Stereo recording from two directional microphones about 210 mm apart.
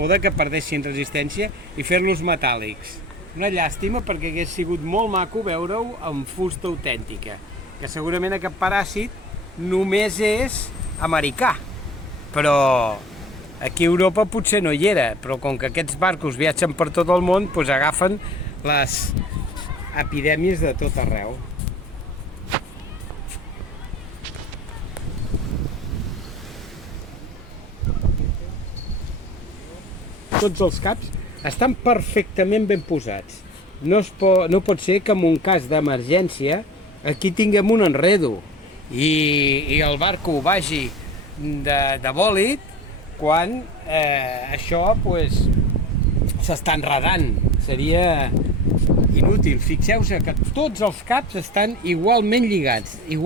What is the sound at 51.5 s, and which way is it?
Speech, 45° right (ahead or behind).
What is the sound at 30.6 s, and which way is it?
Speech, 25° left (ahead or behind).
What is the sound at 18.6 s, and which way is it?
Speech, 45° left (ahead or behind).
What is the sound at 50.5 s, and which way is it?
Speech, 25° left (ahead or behind).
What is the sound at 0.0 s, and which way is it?
Speech, 50° right (ahead or behind).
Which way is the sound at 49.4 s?
40° left (ahead or behind).